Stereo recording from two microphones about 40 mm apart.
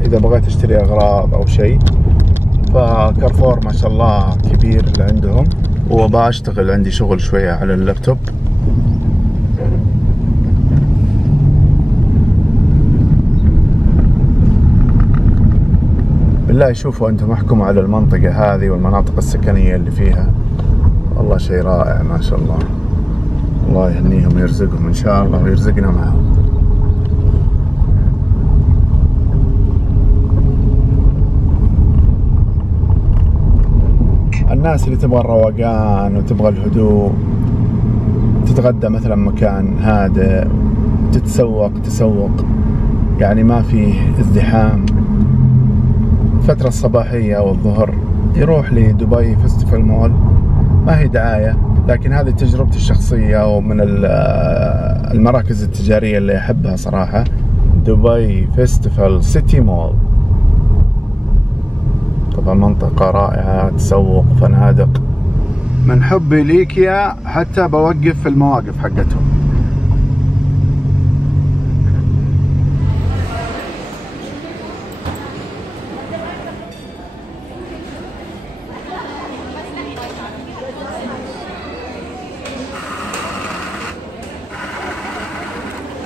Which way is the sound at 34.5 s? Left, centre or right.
Centre.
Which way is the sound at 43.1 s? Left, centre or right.
Centre.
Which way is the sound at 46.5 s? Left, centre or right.
Centre.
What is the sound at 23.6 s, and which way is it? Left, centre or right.
Speech, centre.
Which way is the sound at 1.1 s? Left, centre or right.
Left.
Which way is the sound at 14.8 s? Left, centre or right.
Centre.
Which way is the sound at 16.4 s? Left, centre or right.
Centre.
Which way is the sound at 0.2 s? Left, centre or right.
Centre.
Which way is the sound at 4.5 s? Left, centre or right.
Right.